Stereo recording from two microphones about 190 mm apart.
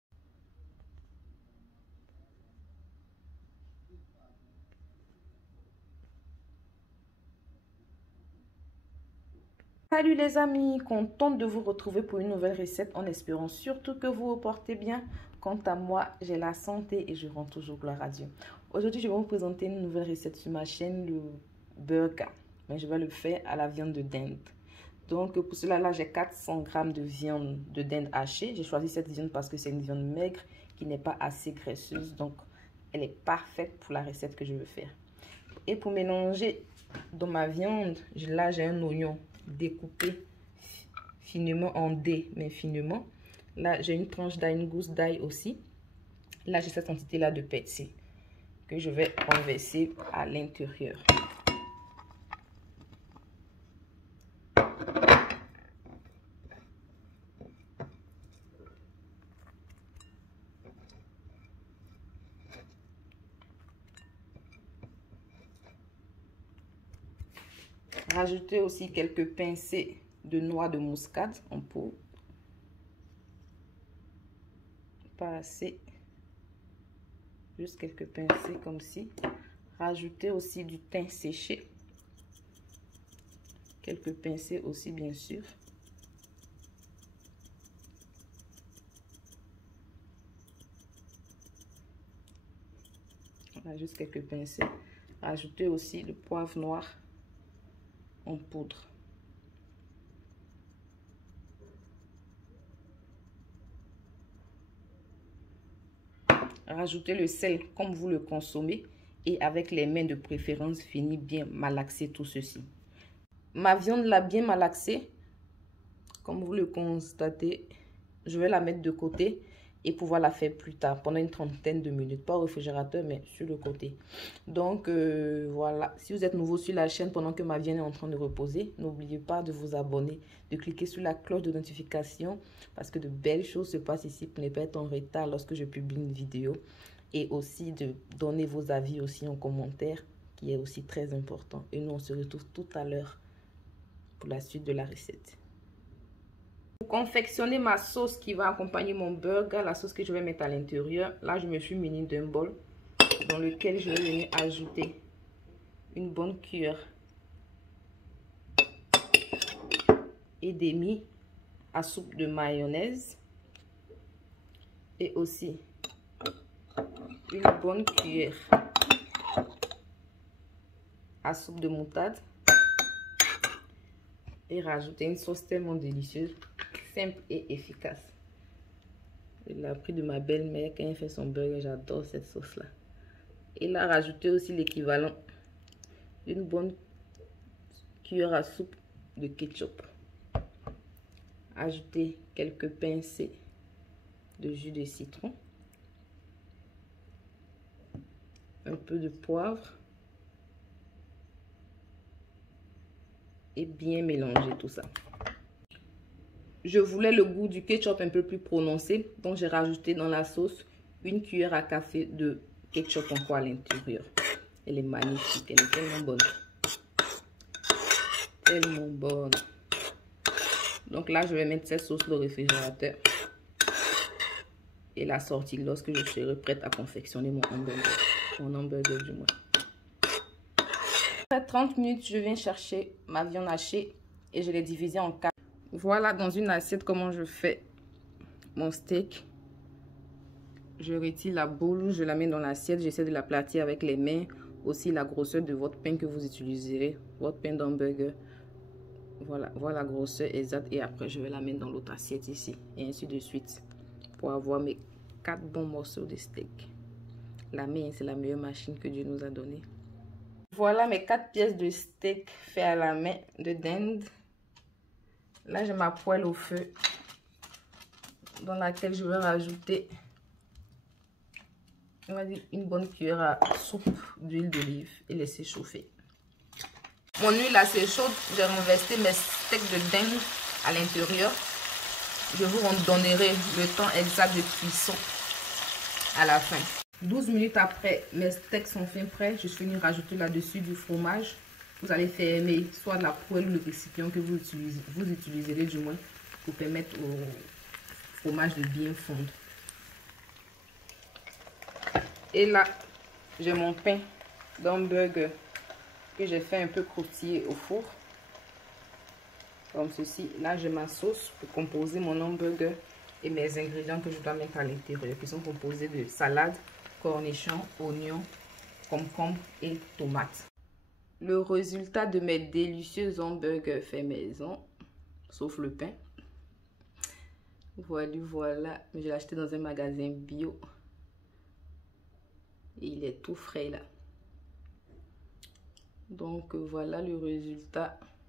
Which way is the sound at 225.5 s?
5° right (ahead or behind).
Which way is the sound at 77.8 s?
10° right (ahead or behind).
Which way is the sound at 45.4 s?
5° right (ahead or behind).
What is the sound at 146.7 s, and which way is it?
A woman's voice, 5° right (ahead or behind).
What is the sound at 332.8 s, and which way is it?
Speech, 5° right (ahead or behind).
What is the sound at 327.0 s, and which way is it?
Tick-tock, centre (ahead or behind).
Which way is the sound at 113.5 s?
Centre (ahead or behind).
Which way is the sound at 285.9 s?
10° left (ahead or behind).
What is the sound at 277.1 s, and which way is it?
Speech, 5° left (ahead or behind).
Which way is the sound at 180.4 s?
5° right (ahead or behind).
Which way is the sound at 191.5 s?
5° right (ahead or behind).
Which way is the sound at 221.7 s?
10° right (ahead or behind).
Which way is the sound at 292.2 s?
10° right (ahead or behind).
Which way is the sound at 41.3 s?
10° right (ahead or behind).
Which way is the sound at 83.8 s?
Centre (ahead or behind).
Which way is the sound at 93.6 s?
5° right (ahead or behind).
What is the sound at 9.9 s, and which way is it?
Speech, 5° right (ahead or behind).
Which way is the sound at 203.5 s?
5° right (ahead or behind).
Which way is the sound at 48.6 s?
5° right (ahead or behind).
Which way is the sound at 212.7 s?
10° right (ahead or behind).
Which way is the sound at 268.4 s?
Centre (ahead or behind).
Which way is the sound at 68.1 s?
15° right (ahead or behind).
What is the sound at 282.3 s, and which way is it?
Speech, 10° left (ahead or behind).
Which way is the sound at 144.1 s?
Centre (ahead or behind).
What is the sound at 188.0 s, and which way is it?
Speech, 5° right (ahead or behind).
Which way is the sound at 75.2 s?
Centre (ahead or behind).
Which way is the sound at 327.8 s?
Centre (ahead or behind).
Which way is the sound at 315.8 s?
5° right (ahead or behind).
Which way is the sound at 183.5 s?
5° right (ahead or behind).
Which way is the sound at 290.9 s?
5° left (ahead or behind).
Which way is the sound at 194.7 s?
Centre (ahead or behind).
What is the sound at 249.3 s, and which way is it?
Speech, centre (ahead or behind).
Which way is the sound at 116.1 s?
Centre (ahead or behind).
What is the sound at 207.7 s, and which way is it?
Speech, 5° right (ahead or behind).